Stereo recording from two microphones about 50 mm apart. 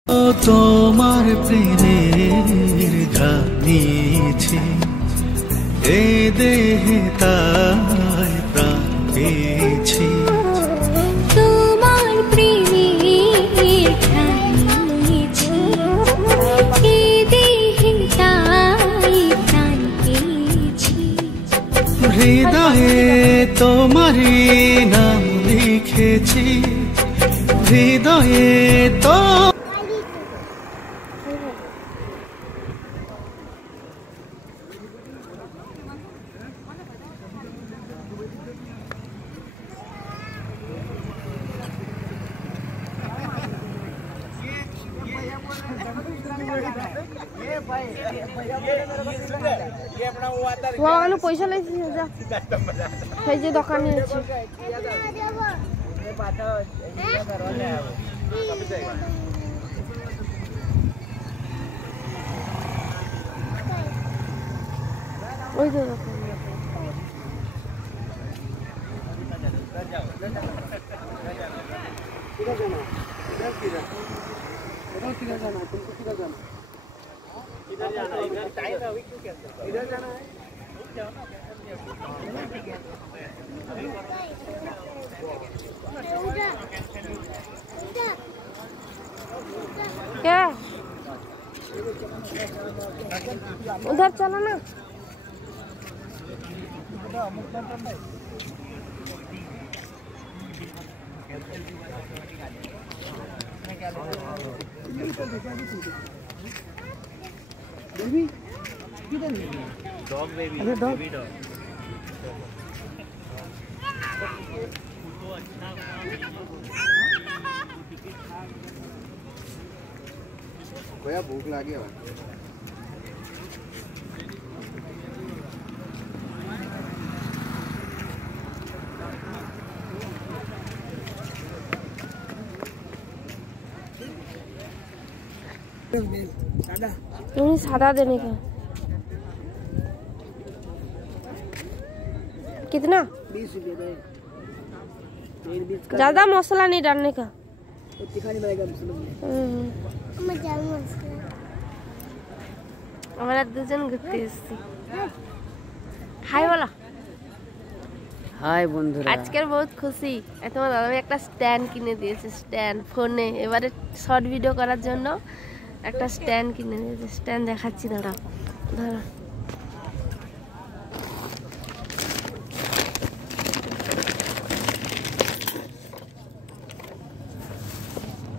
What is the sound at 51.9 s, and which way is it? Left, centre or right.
Speech, left.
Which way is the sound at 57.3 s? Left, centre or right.
Left.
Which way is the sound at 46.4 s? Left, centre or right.
Left.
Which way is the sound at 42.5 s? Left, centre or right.
Right.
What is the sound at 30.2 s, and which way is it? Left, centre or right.
Vehicle, right.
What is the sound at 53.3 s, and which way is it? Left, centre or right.
Speech, centre.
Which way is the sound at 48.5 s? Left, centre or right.
Left.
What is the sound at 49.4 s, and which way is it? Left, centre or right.
Speech, left.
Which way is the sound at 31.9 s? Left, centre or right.
Right.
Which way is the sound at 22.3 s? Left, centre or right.
Centre.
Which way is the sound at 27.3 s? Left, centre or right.
Centre.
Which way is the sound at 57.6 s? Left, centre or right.
Left.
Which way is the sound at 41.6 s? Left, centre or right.
Centre.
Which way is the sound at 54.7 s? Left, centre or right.
Left.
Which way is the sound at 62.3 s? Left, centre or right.
Right.